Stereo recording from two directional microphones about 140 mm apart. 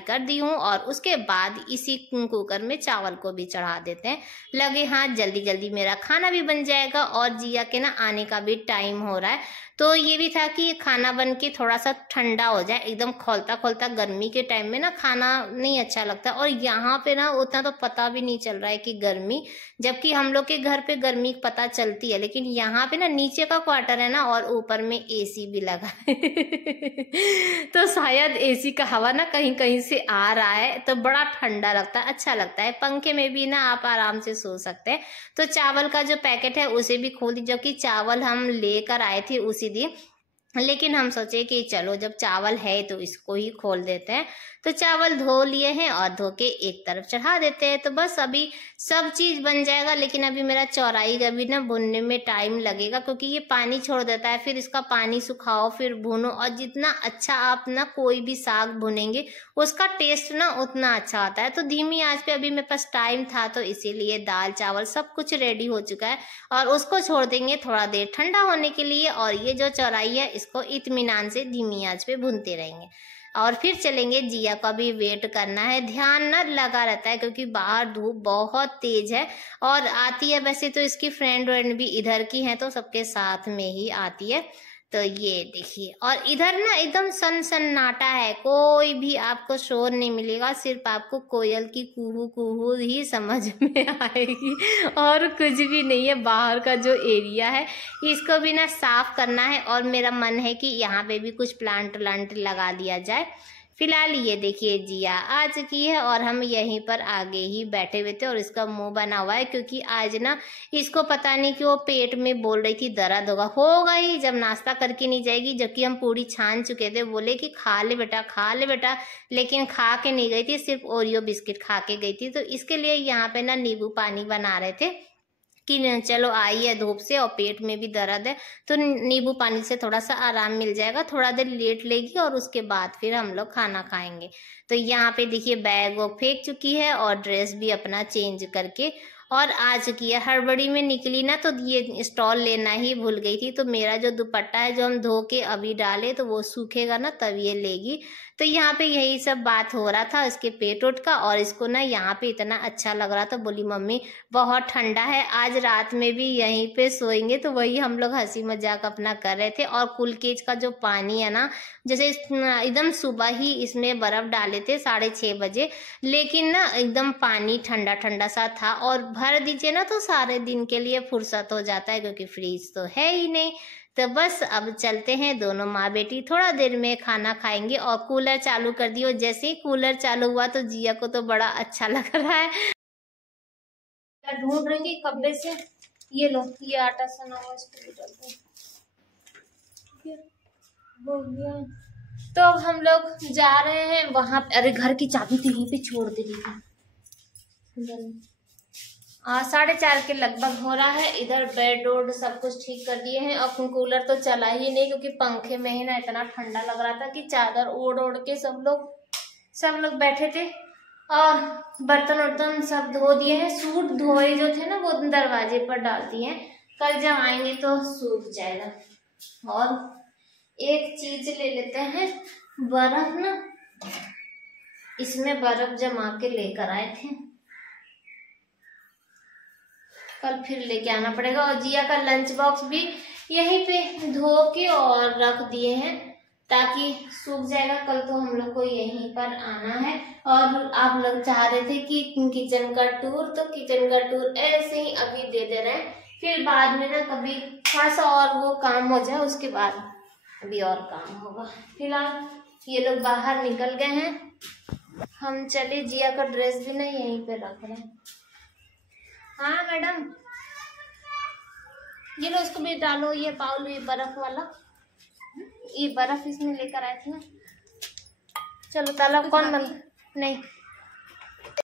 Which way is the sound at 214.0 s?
20° right (ahead or behind).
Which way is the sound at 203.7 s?
30° right (ahead or behind).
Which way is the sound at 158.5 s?
20° left (ahead or behind).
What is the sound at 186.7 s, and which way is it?
A woman's voice, 5° left (ahead or behind).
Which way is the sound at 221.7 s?
10° right (ahead or behind).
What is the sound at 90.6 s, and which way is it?
A woman's voice, 20° left (ahead or behind).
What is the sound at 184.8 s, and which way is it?
A woman's voice, centre (ahead or behind).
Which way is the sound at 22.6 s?
15° left (ahead or behind).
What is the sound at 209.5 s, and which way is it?
A woman's voice, 15° right (ahead or behind).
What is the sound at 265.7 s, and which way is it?
A woman's voice, 5° right (ahead or behind).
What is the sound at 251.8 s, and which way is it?
A woman's voice, centre (ahead or behind).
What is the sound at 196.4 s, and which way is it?
Speech, 30° left (ahead or behind).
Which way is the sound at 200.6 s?
35° right (ahead or behind).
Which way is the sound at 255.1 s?
10° right (ahead or behind).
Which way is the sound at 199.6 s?
10° right (ahead or behind).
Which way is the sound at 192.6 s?
25° right (ahead or behind).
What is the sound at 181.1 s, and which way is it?
A woman's voice, 10° left (ahead or behind).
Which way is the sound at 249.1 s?
10° right (ahead or behind).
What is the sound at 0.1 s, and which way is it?
A woman's voice, 10° left (ahead or behind).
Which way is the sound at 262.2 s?
5° right (ahead or behind).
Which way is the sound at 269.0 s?
15° right (ahead or behind).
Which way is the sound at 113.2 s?
15° left (ahead or behind).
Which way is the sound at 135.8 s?
15° left (ahead or behind).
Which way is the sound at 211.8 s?
15° right (ahead or behind).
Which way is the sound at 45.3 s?
15° left (ahead or behind).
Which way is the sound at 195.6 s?
15° left (ahead or behind).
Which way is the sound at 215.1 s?
10° right (ahead or behind).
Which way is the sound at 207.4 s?
30° right (ahead or behind).